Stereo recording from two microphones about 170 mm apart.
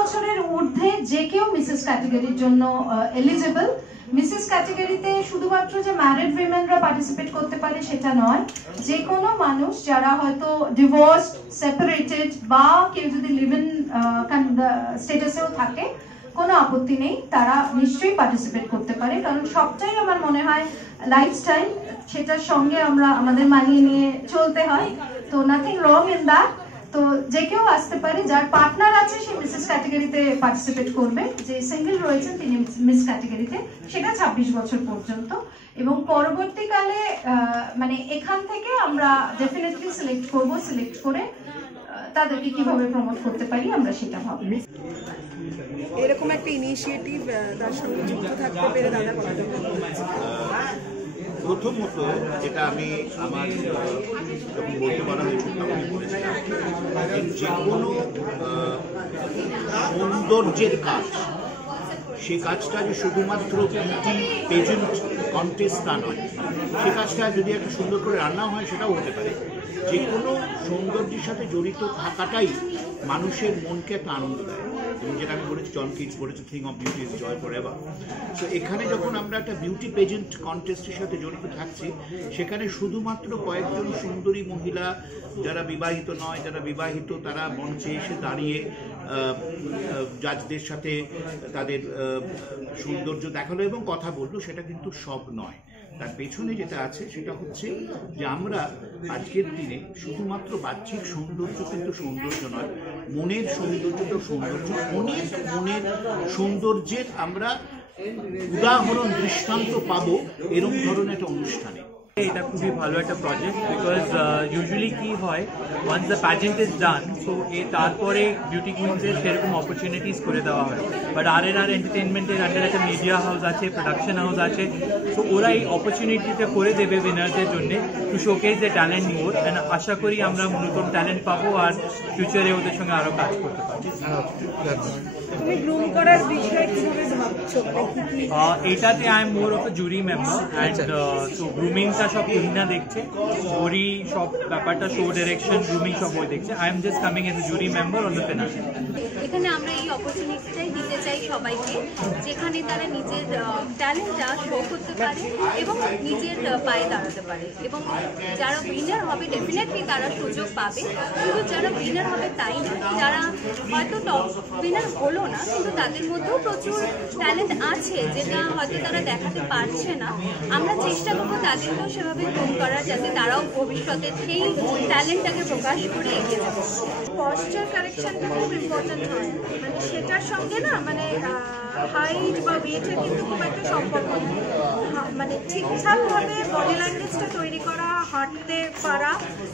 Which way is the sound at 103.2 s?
10° left (ahead or behind).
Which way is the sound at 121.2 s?
10° left (ahead or behind).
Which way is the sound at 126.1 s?
10° left (ahead or behind).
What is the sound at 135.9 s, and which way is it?
Speech, 70° left (ahead or behind).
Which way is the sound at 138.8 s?
20° left (ahead or behind).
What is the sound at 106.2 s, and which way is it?
A man's voice, 5° left (ahead or behind).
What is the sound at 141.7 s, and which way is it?
A man's voice, 10° left (ahead or behind).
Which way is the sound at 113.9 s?
10° left (ahead or behind).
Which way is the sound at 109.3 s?
5° left (ahead or behind).